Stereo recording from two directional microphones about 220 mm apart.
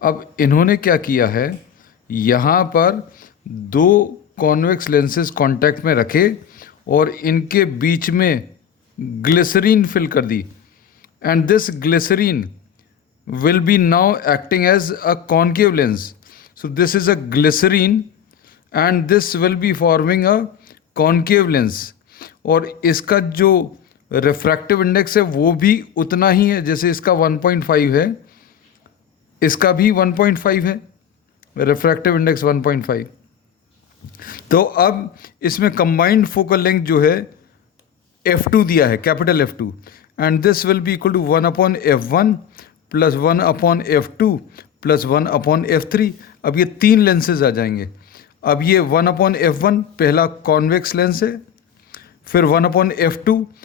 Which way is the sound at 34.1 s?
40° left (ahead or behind).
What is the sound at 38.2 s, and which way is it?
Speech, 40° left (ahead or behind).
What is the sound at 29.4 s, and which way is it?
Speech, 40° left (ahead or behind).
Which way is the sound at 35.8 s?
40° left (ahead or behind).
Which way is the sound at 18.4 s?
40° left (ahead or behind).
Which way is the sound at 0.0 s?
40° left (ahead or behind).